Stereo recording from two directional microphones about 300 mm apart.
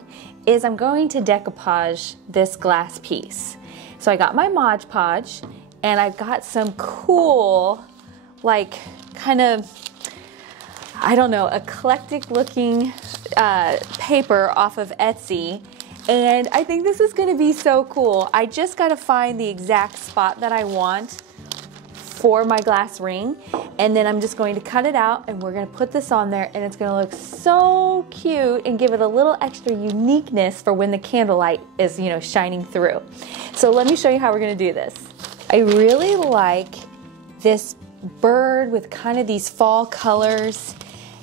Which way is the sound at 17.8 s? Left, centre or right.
Right.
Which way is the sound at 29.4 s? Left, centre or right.
Centre.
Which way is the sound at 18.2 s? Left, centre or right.
Centre.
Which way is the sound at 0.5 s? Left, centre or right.
Centre.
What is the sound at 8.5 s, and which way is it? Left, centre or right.
A woman's voice, centre.